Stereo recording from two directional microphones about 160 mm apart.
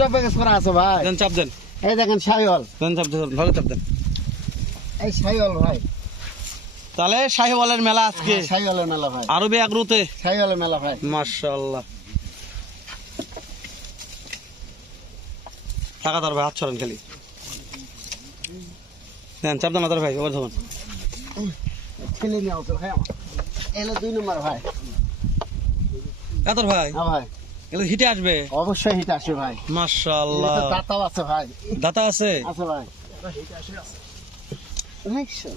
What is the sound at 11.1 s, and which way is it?
Speech, 25° right (ahead or behind).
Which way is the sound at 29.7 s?
50° right (ahead or behind).